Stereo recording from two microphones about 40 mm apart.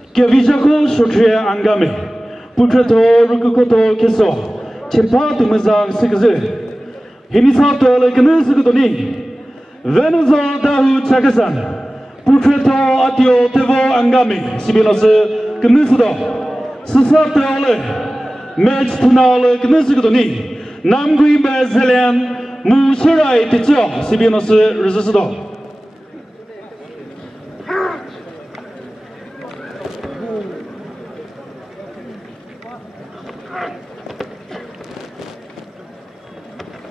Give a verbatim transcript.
Kevisako Shotria Angame, Putrato Rukukoto Keso, Chepatu Mazag Sikaze, Hinisato Lakanusukoni, Venuzo Dahu Chakasan, Putrato Atio Tevo Angame, Sibilas Kanusudo, Susatole, Match Tunal Kanusukoni, Namgui Bazilian, Mushirai Ticho, Sibinos Resisudo.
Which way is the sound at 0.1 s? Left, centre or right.
Centre.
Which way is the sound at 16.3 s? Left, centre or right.
Centre.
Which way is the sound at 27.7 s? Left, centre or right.
Centre.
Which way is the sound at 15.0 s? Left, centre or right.
Centre.